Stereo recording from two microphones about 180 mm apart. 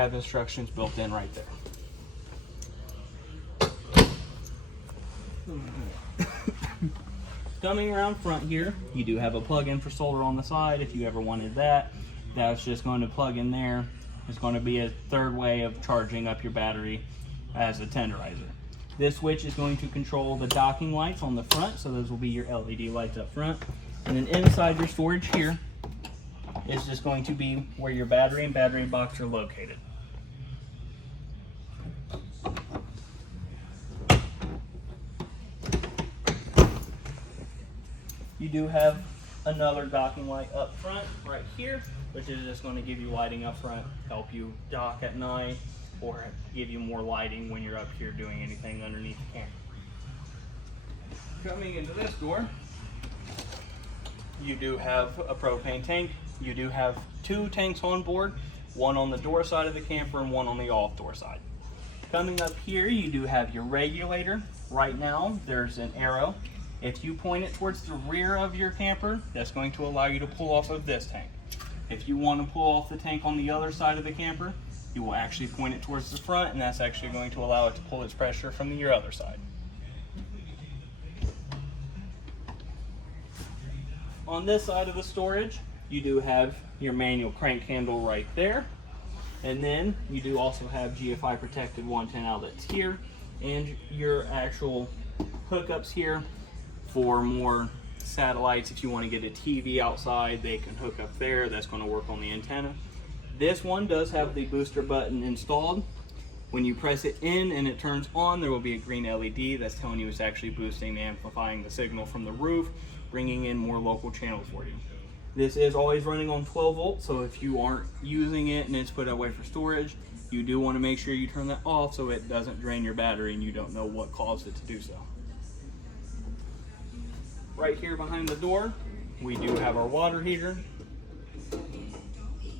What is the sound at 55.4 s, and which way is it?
Speech, 35° left (ahead or behind).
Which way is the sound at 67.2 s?
30° left (ahead or behind).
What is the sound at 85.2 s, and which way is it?
Speech, 15° left (ahead or behind).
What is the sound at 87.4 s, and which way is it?
Speech, 60° left (ahead or behind).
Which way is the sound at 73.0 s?
25° left (ahead or behind).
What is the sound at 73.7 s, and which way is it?
Speech, 35° left (ahead or behind).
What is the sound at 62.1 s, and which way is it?
Speech, 35° left (ahead or behind).